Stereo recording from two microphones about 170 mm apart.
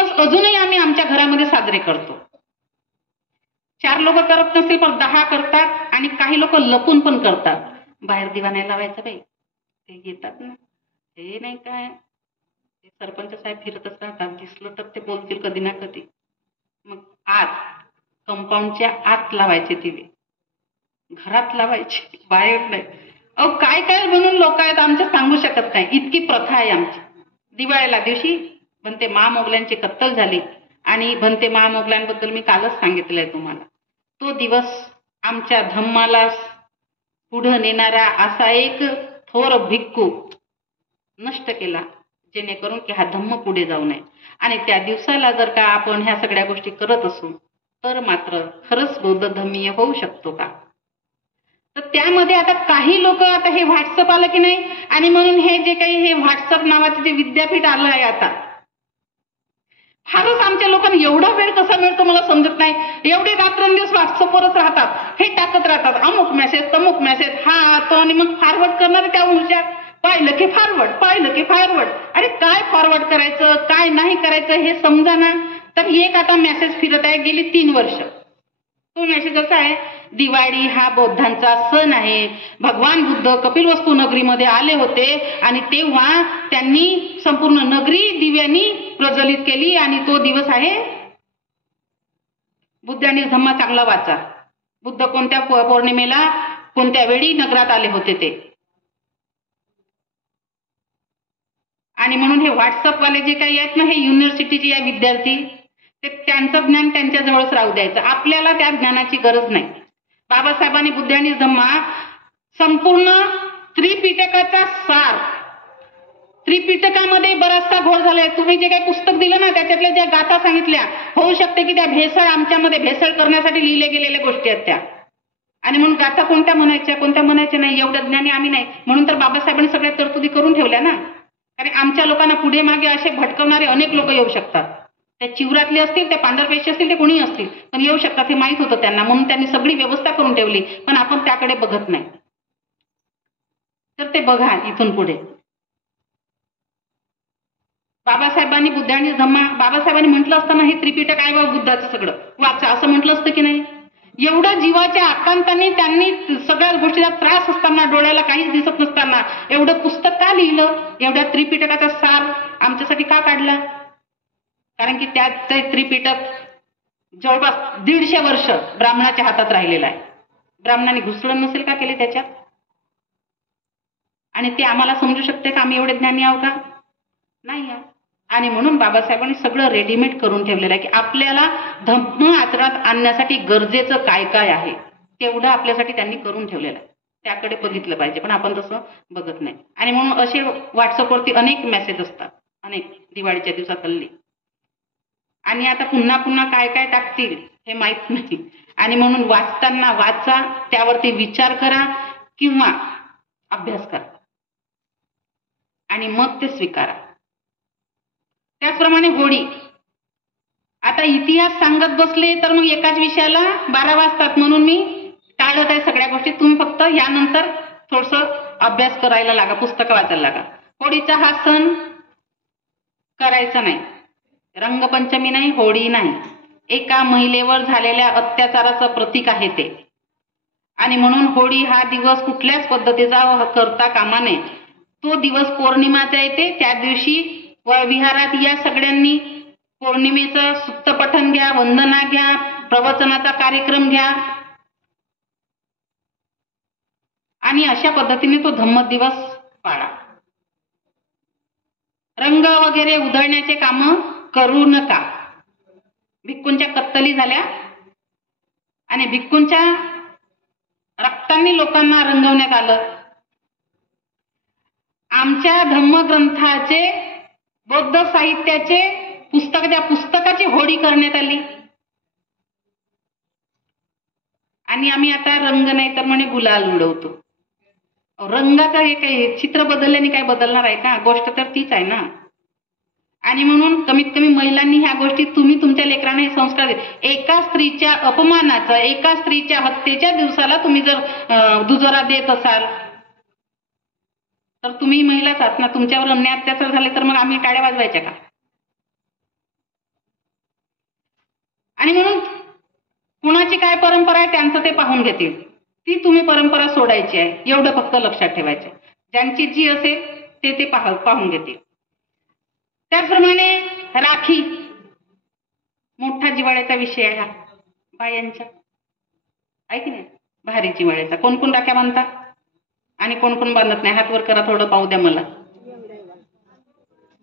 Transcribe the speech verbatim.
अजूनही आम्ही आमच्या घरामध्ये साजरे करतो. चार लोक करत नसतील पण दहा करतात आणि काही लोक लपून पण करतात. बाहेर दिवा नाही लावायचा बाई, ते येतात ना, हे नाही काय सरपंच साहेब फिरतच राहतात, दिसलं तर ते बोलतील कधी ना कधी. मग आत कंपाऊंडच्या आत लावायचे दिवे, घरात लावायचे, बाहेर नाही. अहो काय काय म्हणून लोक आहेत आमच्या सांगू शकत नाही, इतकी प्रथा आहे आमची. दिवाळीला दिवशी भंते महामोगल्यांची कत्तल झाली आणि भंते महामोगल्यांबद्दल मी कालच सांगितलंय तुम्हाला. तो दिवस आमच्या धम्माला पुढं नेणारा असा एक थोर भिक्खू नष्ट केला, जेणेकरून की हा धम्म पुढे जाऊ नये. आणि त्या दिवसाला जर का आपण ह्या सगळ्या गोष्टी करत असू तर मात्र खरंच बौद्ध धम्मीय होऊ शकतो का? तर त्यामध्ये आता काही लोक आता हे व्हॉट्सअप आलं की नाही आणि म्हणून हे जे काही हे व्हॉट्सअप नावाचे जे विद्यापीठ आलं आहे आता, फारच आमच्या लोकांना एवढा वेळ कसा मिळतो मला समजत नाही. एवढे रात्रंदिवस व्हॉट्सअपवरच राहतात, हे टाकत राहतात, अमुक मेसेज तमुक मेसेज, हा तो, आणि मग फॉरवर्ड करणारे त्या हुशार, पाहिलं की फॉरवर्ड, पाहिलं की फॉरवर्ड. अरे काय फॉरवर्ड करायचं काय नाही करायचं हे समजा ना. तर एक आता मेसेज फिरत आहे गेली तीन वर्ष. तो मेसेज असा आहे, दिवाळी हा बौद्धांचा सण आहे. भगवान बुद्ध कपिलवस्तू नगरीमध्ये आले होते आणि तेव्हा त्यांनी संपूर्ण नगरी दिव्यांनी प्रज्वलित केली आणि तो दिवस आहे बुद्ध आणि धम्मा. चांगला वाचा, बुद्ध कोणत्या पौर्णिमेला कोणत्या वेळी नगरात आले होते ते. आणि म्हणून हे व्हॉट्सअप वाले जे काही आहेत ना, हे युनिव्हर्सिटीचे या विद्यार्थी, ते त्यांचं ज्ञान त्यांच्या जवळच राहू द्यायचं. आपल्याला त्या ज्ञानाची गरज नाही. बाबासाहेबांनी बुद्ध आणि धम्मा संपूर्ण त्रिपिटकाचा सार, त्रिपिटकामध्ये बराचसा घोळ झालाय. तुम्ही जे काही पुस्तक दिलं ना त्याच्यातल्या ज्या गाथा सांगितल्या, होऊ शकते की त्या भेसळ आमच्यामध्ये भेसळ करण्यासाठी लिहिले गेलेल्या गोष्टी आहेत त्या. आणि म्हणून गाथा कोणत्या म्हणायच्या कोणत्या म्हणायच्या नाही एवढं ज्ञानी आम्ही नाही. म्हणून तर बाबासाहेबांनी सगळ्या तरतुदी करून ठेवल्या ना. कारण आमच्या लोकांना पुढे मागे असे भटकवणारे अनेक लोक येऊ शकतात. त्या चिवरातले असतील, त्या पांढरपेशी असतील, ते कोणी असतील, पण येऊ शकतात हे माहित होतं त्यांना. म्हणून त्यांनी सगळी व्यवस्था करून ठेवली, पण आपण त्याकडे बघत नाही. तर ते बघा इथून पुढे. बाबासाहेबांनी बुद्ध आणि धम्मा, बाबासाहेबांनी म्हटलं असताना हे त्रिपिटक आहे बाबा बुद्धाचं सगळं वाचा असं म्हटलं असतं की नाही. एवढं जीवाच्या आकांताने त्यांनी सगळ्या गोष्टीचा त्रास असताना, डोळ्याला काहीच दिसत नसताना एवढं पुस्तक का लिहिलं, एवढ्या त्रिपिटकाचा सार आमच्यासाठी का काढला? कारण की त्यात ते त्रिपिटक जवळपास दीडशे वर्ष ब्राह्मणाच्या हातात राहिलेला आहे. ब्राह्मणाने घुसळण नसेल का केली त्याच्यात? आणि ते आम्हाला समजू शकते का? आम्ही एवढे ज्ञानी आहो का? नाही आहो. आणि म्हणून बाबासाहेबांनी सगळं रेडीमेड करून ठेवलेलं आहे की आपल्याला धम्म आचरणात आणण्यासाठी गरजेचं काय काय आहे तेवढं आपल्यासाठी त्यांनी करून ठेवलेलं आहे. त्याकडे बघितलं पाहिजे, पण आपण तसं बघत नाही. आणि म्हणून असे व्हॉट्सअपवरती अनेक मेसेज असतात, अनेक दिवाळीच्या दिवसात हल्ली. आणि आता पुन्हा पुन्हा काय काय टाकतील हे माहीत नाही. आणि म्हणून वाचताना वाचा, त्यावरती विचार करा किंवा अभ्यास करा आणि मग ते स्वीकारा. त्याचप्रमाणे होळी. आता इतिहास सांगत बसले तर मग एकाच विषयाला बारा वाजतात, म्हणून मी टाळत आहे सगळ्या गोष्टी. तुम्ही फक्त यानंतर थोडंसं अभ्यास करायला लागा, पुस्तकं वाचायला लागा. होळीचा हा सण करायचा नाही, रंगपंचमी नाही, होळी नाही. एका महिलेवर झालेल्या अत्याचाराचं प्रतीक आहे ते. आणि म्हणून होळी हा दिवस कुठल्याच पद्धतीचा करता कामा नये. तो दिवस पौर्णिमाचा येते, त्या दिवशी विहारात या सगळ्यांनी पौर्णिमेचं सुक्त पठण घ्या, वंदना घ्या, प्रवचनाचा कार्यक्रम घ्या आणि अशा पद्धतीने तो धम्म दिवस पाळा. रंग वगैरे उधळण्याचे काम करू नका. भिक्खूंच्या कत्तली झाल्या आणि भिक्खूंच्या रक्तांनी लोकांना रंगवण्यात आलं. आमच्या धम्मग्रंथाचे, बौद्ध साहित्याचे पुस्तक, त्या पुस्तकाची होळी करण्यात आली. आणि आम्ही आता रंग नाही तर म्हणे गुलाल उडवतो. रंगाचं हे काही चित्र बदलल्याने काय बदलणार आहे का? गोष्ट तर तीच आहे ना. आणि म्हणून कमीत कमी महिलांनी ह्या गोष्टी तुम्ही तुमच्या लेकरांना हे संस्कार दे. एका स्त्रीच्या अपमानाचा, एका स्त्रीच्या हत्येच्या दिवसाला तुम्ही जर दुजोरा देत असाल तर तुम्ही महिलाच आहात ना. तुमच्यावर अन्याय अत्याचार झाले तर मग आम्ही टाळ्या वाजवायच्या का? आणि म्हणून कुणाची काय परंपरा आहे त्यांचं ते पाहून घेतील, ती तुम्ही परंपरा सोडायची आहे, एवढं फक्त लक्षात ठेवायचं. ज्यांची जी असेल ते ते पाह पाहून घेतील. त्याचप्रमाणे राखी, मोठा जिव्हाळ्याचा विषय आहे हा बायांचा, आहे की नाही? भारी जिव्हाळ्याचा. कोण कोण राख्या बांधतात आणि कोण कोण बांधत नाही? हात वर करा, थोडं पाहू द्या मला.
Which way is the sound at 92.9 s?
50° left (ahead or behind).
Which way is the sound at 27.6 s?
50° left (ahead or behind).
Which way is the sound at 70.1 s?
50° left (ahead or behind).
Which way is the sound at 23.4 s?
50° left (ahead or behind).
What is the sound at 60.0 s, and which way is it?
A woman's voice, 50° left (ahead or behind).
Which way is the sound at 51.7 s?
50° left (ahead or behind).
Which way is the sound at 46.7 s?
50° left (ahead or behind).